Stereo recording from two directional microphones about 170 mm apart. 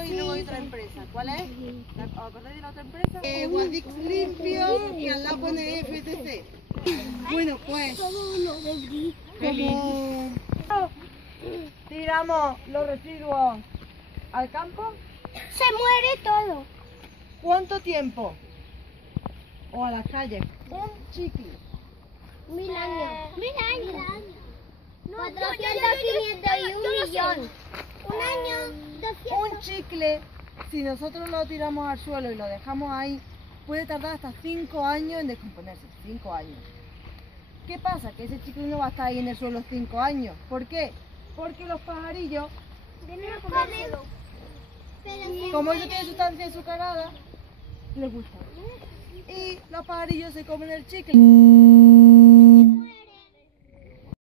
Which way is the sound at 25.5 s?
Centre (ahead or behind).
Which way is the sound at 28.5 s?
25° left (ahead or behind).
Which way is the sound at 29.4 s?
25° right (ahead or behind).